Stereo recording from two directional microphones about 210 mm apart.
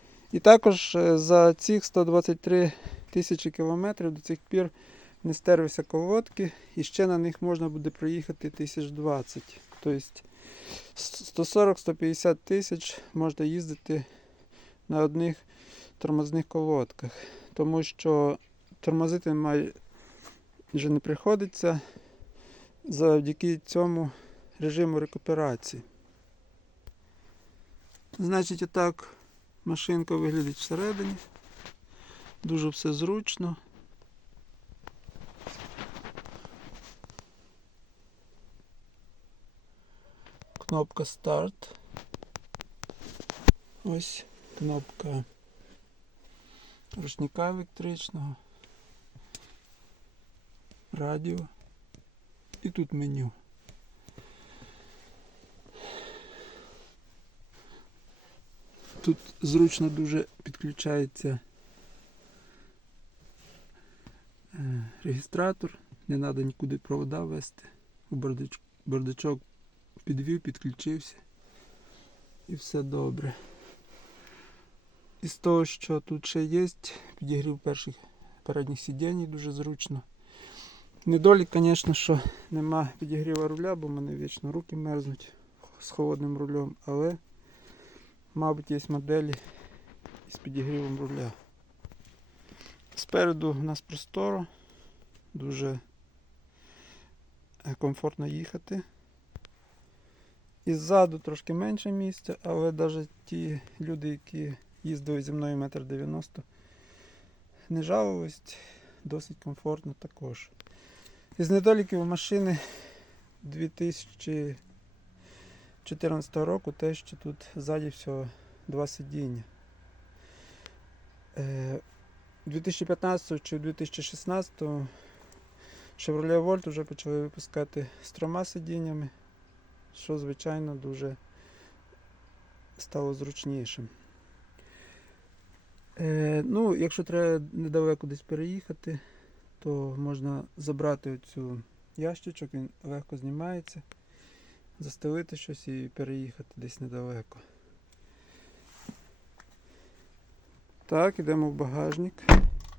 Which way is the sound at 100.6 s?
Centre (ahead or behind).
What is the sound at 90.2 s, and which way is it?
Speech, 10° right (ahead or behind).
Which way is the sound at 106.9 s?
5° right (ahead or behind).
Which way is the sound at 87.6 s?
15° right (ahead or behind).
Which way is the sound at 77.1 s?
20° right (ahead or behind).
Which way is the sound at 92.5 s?
5° right (ahead or behind).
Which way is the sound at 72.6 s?
20° left (ahead or behind).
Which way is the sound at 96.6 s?
5° right (ahead or behind).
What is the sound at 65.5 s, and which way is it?
Speech, 10° right (ahead or behind).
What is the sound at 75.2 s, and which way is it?
Speech, centre (ahead or behind).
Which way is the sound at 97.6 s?
5° right (ahead or behind).